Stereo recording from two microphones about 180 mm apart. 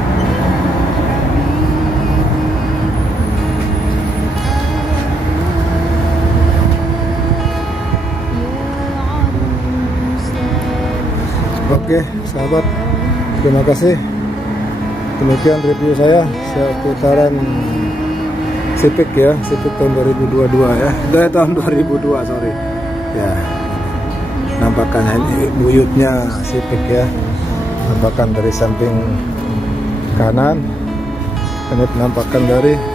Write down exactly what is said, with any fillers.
Oke sahabat, terima kasih. Demikian review saya seputaran Civic ya, Civic tahun dua ribu dua puluh dua ya, dari tahun dua ribu dua sorry ya. Nampakkan ini buyutnya Civic ya, nampakkan dari samping kanan, ini penampakan dari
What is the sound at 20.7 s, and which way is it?
A man's voice, 10° left (ahead or behind).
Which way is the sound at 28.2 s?
15° left (ahead or behind).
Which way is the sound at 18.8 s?
10° left (ahead or behind).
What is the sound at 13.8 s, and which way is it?
Speech, 20° left (ahead or behind).